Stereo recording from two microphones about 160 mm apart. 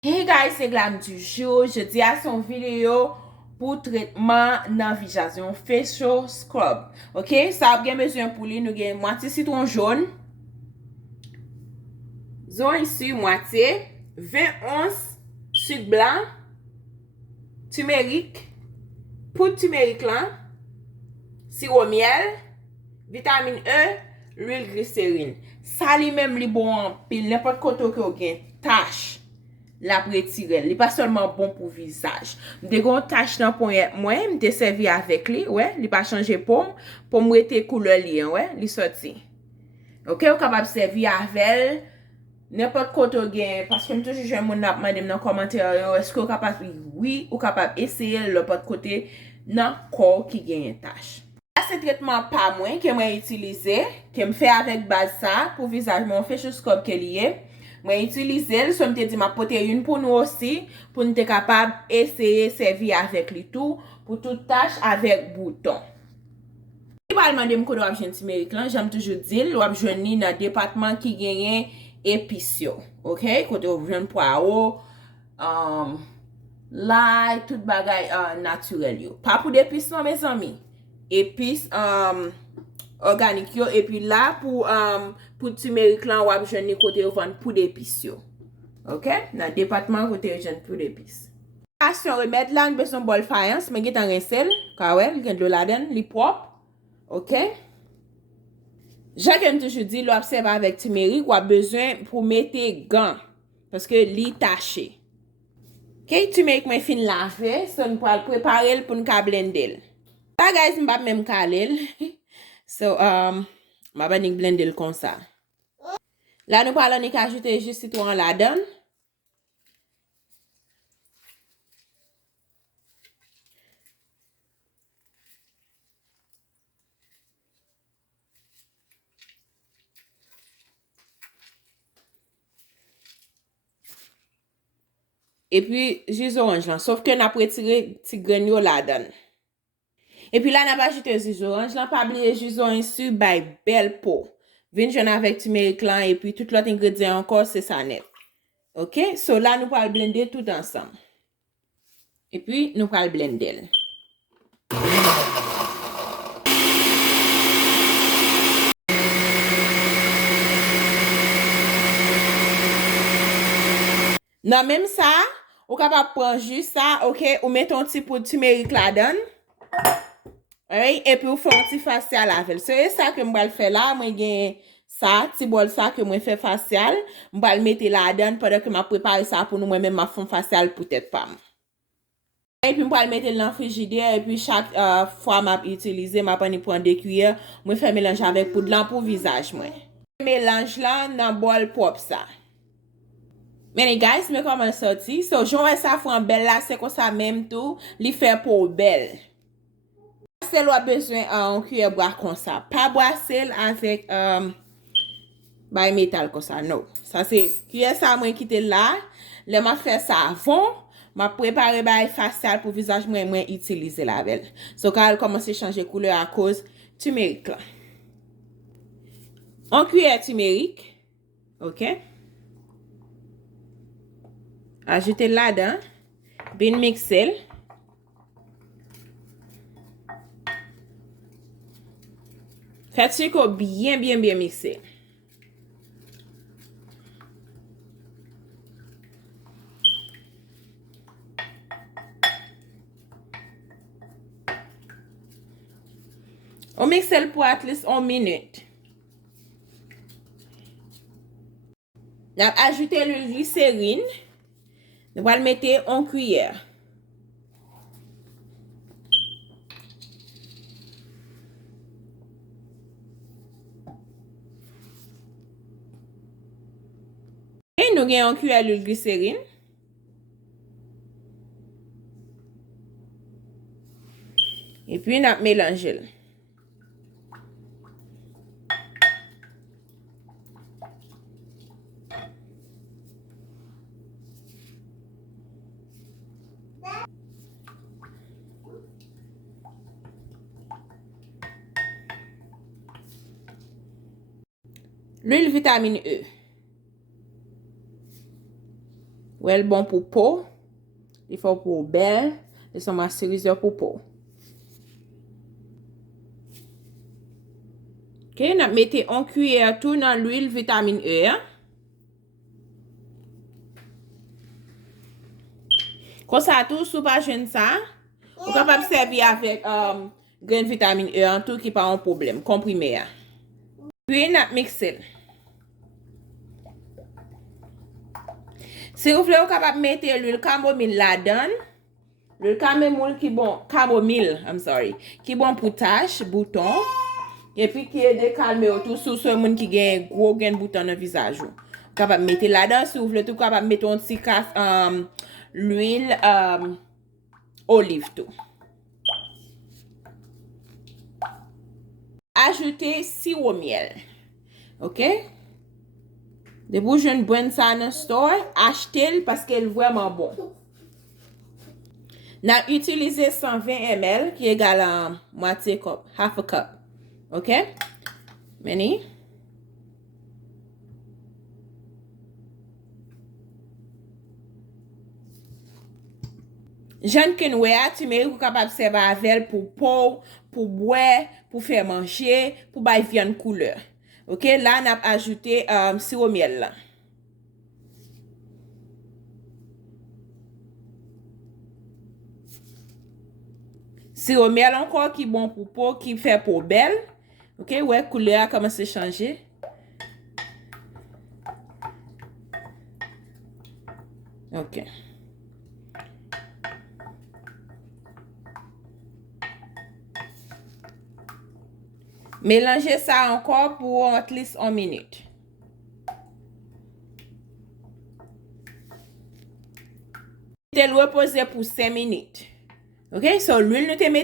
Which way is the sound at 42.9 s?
Centre (ahead or behind).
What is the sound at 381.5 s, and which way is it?
Speech, 60° right (ahead or behind).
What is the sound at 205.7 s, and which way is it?
A woman's voice, 40° right (ahead or behind).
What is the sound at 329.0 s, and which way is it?
A woman's voice, 60° right (ahead or behind).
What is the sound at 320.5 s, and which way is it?
A woman's voice, 40° right (ahead or behind).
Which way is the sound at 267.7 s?
40° right (ahead or behind).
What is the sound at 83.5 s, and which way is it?
Speech, 25° right (ahead or behind).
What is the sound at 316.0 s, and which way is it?
Smoke detector, 50° right (ahead or behind).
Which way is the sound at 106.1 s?
45° right (ahead or behind).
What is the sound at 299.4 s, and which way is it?
A woman's voice, 35° right (ahead or behind).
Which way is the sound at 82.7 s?
25° right (ahead or behind).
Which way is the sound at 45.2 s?
Centre (ahead or behind).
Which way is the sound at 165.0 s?
45° right (ahead or behind).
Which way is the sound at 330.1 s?
70° right (ahead or behind).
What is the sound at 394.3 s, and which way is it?
Speech, 50° right (ahead or behind).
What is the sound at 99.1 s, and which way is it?
A woman's voice, 40° right (ahead or behind).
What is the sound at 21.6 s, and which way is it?
A woman's voice, 10° right (ahead or behind).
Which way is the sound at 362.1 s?
45° right (ahead or behind).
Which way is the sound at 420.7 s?
45° right (ahead or behind).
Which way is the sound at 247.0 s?
70° right (ahead or behind).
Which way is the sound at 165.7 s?
40° right (ahead or behind).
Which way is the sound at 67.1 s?
30° right (ahead or behind).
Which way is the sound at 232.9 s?
45° right (ahead or behind).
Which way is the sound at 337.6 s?
40° right (ahead or behind).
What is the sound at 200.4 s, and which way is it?
Speech, 30° right (ahead or behind).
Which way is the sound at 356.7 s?
35° right (ahead or behind).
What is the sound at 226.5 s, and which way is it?
A woman's voice, 50° right (ahead or behind).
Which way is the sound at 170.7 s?
40° right (ahead or behind).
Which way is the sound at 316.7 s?
45° right (ahead or behind).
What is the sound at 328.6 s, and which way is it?
Music, 55° right (ahead or behind).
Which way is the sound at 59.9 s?
Centre (ahead or behind).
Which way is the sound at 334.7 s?
60° right (ahead or behind).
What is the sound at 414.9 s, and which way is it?
Speech, 50° right (ahead or behind).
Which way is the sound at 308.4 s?
40° right (ahead or behind).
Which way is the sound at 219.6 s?
40° right (ahead or behind).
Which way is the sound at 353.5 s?
50° right (ahead or behind).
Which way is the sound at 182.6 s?
35° right (ahead or behind).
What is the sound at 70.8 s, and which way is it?
Speech, 25° right (ahead or behind).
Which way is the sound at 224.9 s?
50° right (ahead or behind).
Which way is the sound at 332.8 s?
40° right (ahead or behind).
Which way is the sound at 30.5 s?
15° right (ahead or behind).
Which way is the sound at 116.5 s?
40° right (ahead or behind).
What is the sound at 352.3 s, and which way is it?
Speech, 35° right (ahead or behind).